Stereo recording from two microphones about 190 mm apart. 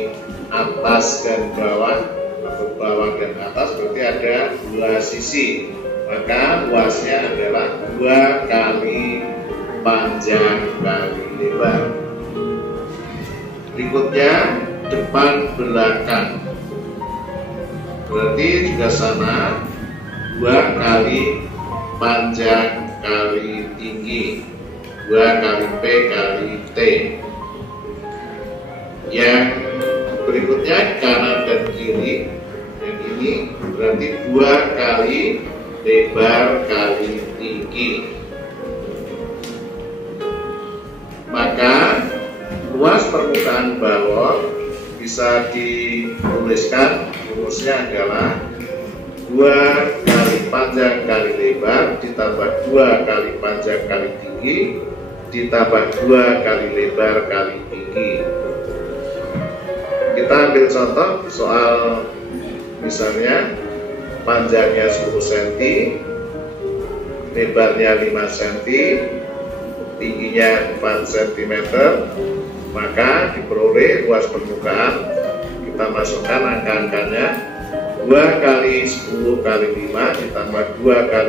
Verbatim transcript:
atas dan bawah atau bawah dan atas, berarti ada dua sisi, maka luasnya adalah dua kali panjang kali lebar. Berikutnya depan belakang, berarti juga sama, dua kali panjang kali tinggi, dua kali P kali T. Yang berikutnya kanan dan kiri, yang ini berarti dua kali lebar kali tinggi, maka luas permukaan balon bisa dituliskan rumusnya adalah dua kali panjang kali lebar ditambah dua kali panjang kali tinggi ditambah dua kali lebar kali tinggi. Kita ambil contoh soal misalnya panjangnya sepuluh sentimeter, lebarnya lima sentimeter, tingginya empat sentimeter, maka diperoleh luas permukaan. Kita masukkan angka-angkanya, dua kali sepuluh kali lima ditambah dua kali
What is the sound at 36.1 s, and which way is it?
A man's voice, centre (ahead or behind).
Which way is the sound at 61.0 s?
15° left (ahead or behind).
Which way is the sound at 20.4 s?
10° right (ahead or behind).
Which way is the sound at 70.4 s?
10° left (ahead or behind).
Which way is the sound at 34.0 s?
Centre (ahead or behind).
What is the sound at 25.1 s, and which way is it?
A man's voice, centre (ahead or behind).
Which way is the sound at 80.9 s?
Centre (ahead or behind).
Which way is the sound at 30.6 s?
5° right (ahead or behind).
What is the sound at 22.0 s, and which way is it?
A man's voice, centre (ahead or behind).